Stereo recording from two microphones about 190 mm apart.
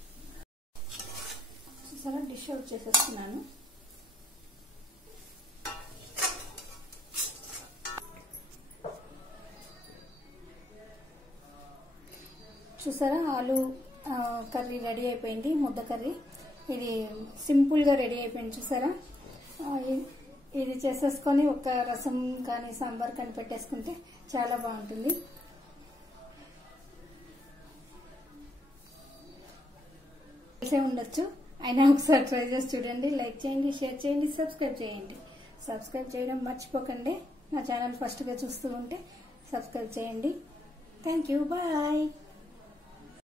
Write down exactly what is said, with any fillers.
చూసారా dish out చేసేస్తున్నాను. చూసారా ఆలు కర్రీ రెడీ అయిపోయింది, ముద్ద కర్రీ. ఇది సింపుల్గా రెడీ అయిపోయింది. చూసారా ఇది చేసేసుకొని ఒక రసం కానీ సాంబార్ కానీ పెట్టేసుకుంటే చాలా బాగుంటుంది. తెలిసే ఉండొచ్చు, అయినా ఒకసారి ట్రై చేసి చూడండి. లైక్ చేయండి, షేర్ చేయండి, సబ్స్క్రైబ్ చేయండి. సబ్స్క్రైబ్ చేయడం మర్చిపోకండి. నా ఛానల్ ఫస్ట్గా చూస్తూ ఉంటే సబ్స్క్రైబ్ చేయండి. Thank you, bye.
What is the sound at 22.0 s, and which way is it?
A woman's voice, 20° right (ahead or behind).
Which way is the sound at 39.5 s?
15° right (ahead or behind).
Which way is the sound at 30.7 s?
20° right (ahead or behind).